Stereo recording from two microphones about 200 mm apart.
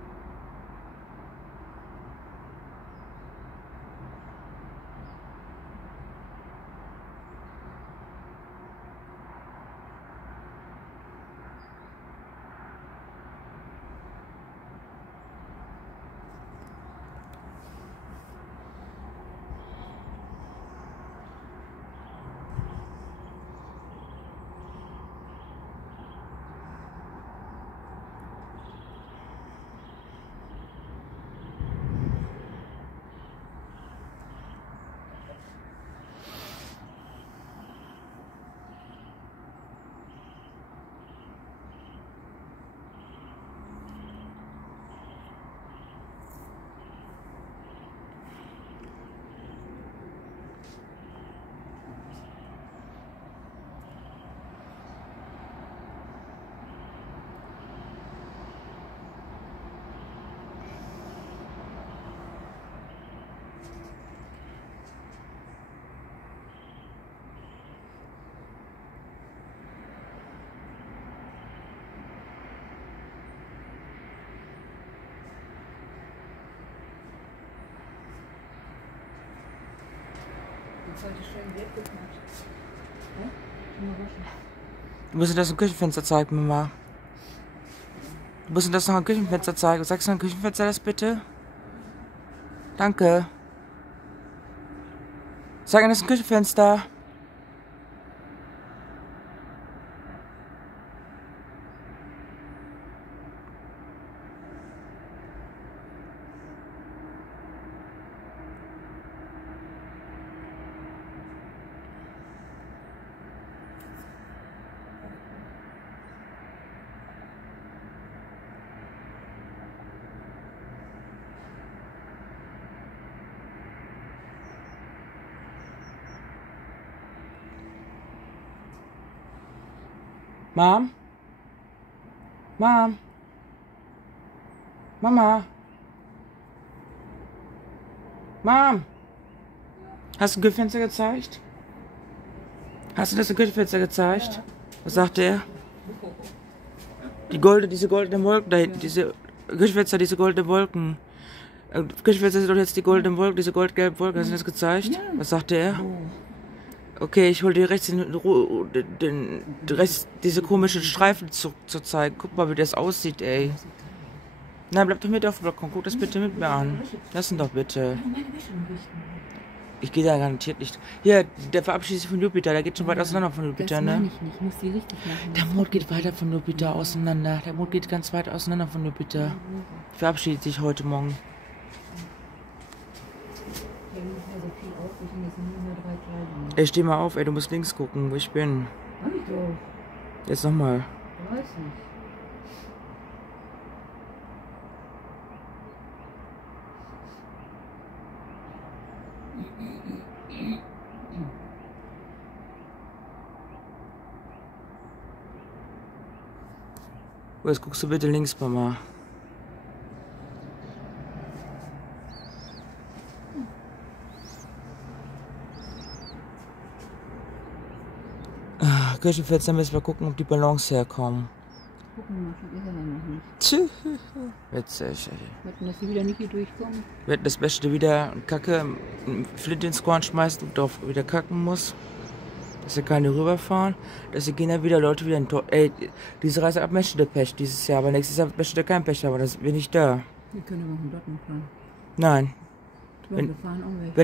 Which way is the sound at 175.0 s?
10° right (ahead or behind).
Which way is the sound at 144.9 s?
5° right (ahead or behind).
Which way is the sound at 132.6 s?
20° right (ahead or behind).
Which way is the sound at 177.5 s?
20° right (ahead or behind).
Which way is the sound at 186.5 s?
5° right (ahead or behind).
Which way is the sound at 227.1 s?
Centre (ahead or behind).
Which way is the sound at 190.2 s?
5° right (ahead or behind).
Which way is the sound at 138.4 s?
20° right (ahead or behind).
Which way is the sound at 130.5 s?
20° right (ahead or behind).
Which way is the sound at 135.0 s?
20° right (ahead or behind).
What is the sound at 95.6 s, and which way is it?
Speech, centre (ahead or behind).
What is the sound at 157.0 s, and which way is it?
Speech, centre (ahead or behind).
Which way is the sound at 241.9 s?
5° right (ahead or behind).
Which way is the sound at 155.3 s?
Centre (ahead or behind).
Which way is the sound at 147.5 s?
25° left (ahead or behind).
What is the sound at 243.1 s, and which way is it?
Speech, 55° right (ahead or behind).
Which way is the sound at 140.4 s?
15° right (ahead or behind).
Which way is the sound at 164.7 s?
5° right (ahead or behind).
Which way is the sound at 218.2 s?
30° left (ahead or behind).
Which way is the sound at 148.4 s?
5° left (ahead or behind).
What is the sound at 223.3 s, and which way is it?
Speech, 25° left (ahead or behind).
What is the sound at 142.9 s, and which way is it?
Speech, 10° right (ahead or behind).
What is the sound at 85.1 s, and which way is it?
Speech, centre (ahead or behind).